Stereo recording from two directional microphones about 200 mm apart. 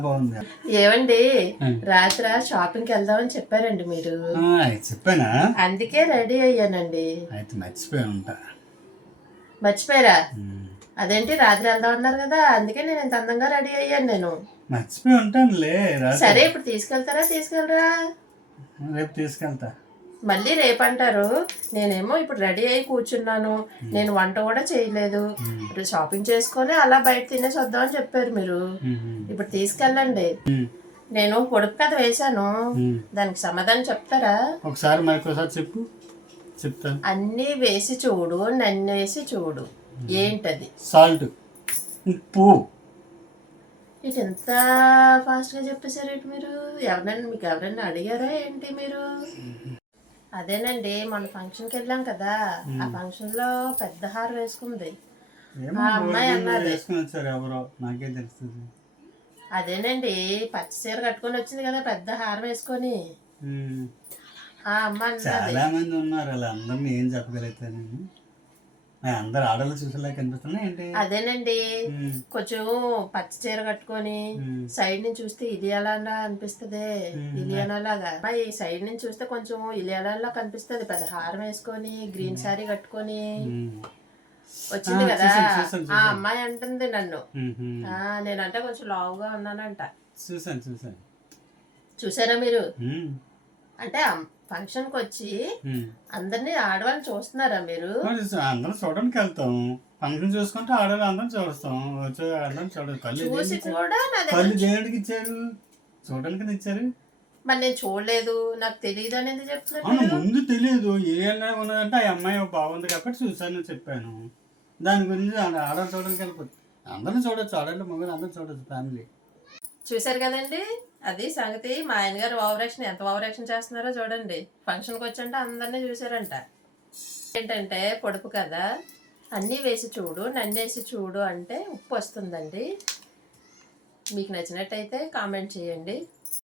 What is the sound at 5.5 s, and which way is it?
A woman's voice, 10° left (ahead or behind).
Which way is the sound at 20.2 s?
15° left (ahead or behind).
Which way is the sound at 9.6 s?
10° left (ahead or behind).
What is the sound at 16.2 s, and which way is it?
A woman's voice, 10° left (ahead or behind).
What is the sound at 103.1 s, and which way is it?
Speech, 10° left (ahead or behind).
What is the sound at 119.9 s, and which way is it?
A woman's voice, 10° left (ahead or behind).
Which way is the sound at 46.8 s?
10° left (ahead or behind).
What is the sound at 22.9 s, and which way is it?
A woman's voice, 15° left (ahead or behind).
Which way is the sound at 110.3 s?
15° right (ahead or behind).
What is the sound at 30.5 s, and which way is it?
Speech, centre (ahead or behind).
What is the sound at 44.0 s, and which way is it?
A woman's voice, 10° left (ahead or behind).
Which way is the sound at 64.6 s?
10° left (ahead or behind).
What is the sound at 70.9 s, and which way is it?
A woman's voice, 10° left (ahead or behind).